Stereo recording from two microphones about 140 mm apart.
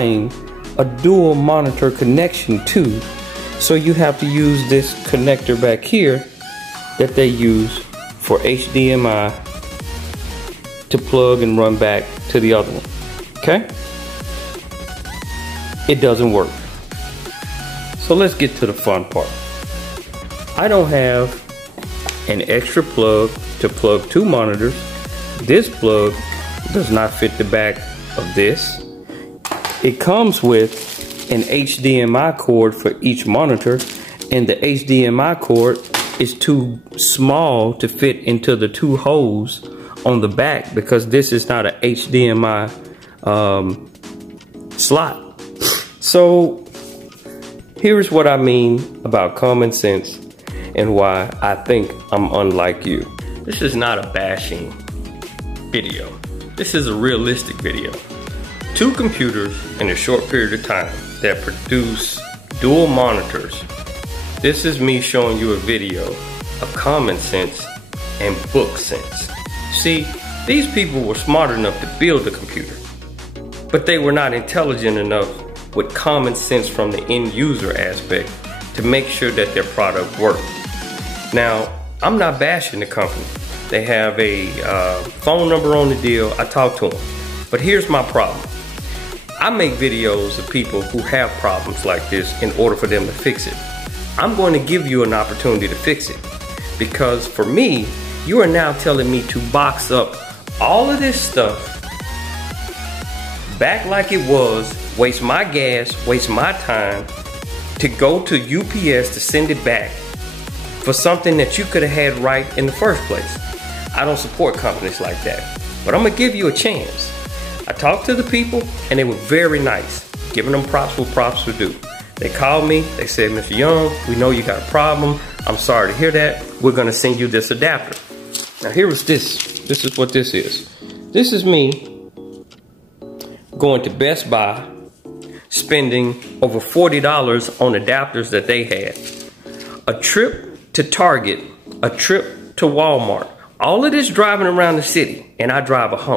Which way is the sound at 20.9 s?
25° right (ahead or behind).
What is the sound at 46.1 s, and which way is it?
Speech, 10° right (ahead or behind).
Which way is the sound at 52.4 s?
20° right (ahead or behind).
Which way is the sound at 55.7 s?
Centre (ahead or behind).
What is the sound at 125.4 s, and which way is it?
Speech, 20° right (ahead or behind).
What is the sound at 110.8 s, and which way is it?
Speech, 10° right (ahead or behind).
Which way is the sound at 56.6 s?
10° right (ahead or behind).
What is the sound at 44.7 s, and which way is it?
Speech, 20° right (ahead or behind).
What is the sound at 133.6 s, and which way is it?
Speech, 45° right (ahead or behind).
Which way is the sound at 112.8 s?
Centre (ahead or behind).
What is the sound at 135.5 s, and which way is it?
Speech, 10° right (ahead or behind).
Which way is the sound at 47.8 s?
10° right (ahead or behind).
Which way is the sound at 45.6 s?
25° right (ahead or behind).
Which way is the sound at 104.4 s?
15° right (ahead or behind).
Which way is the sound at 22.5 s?
20° right (ahead or behind).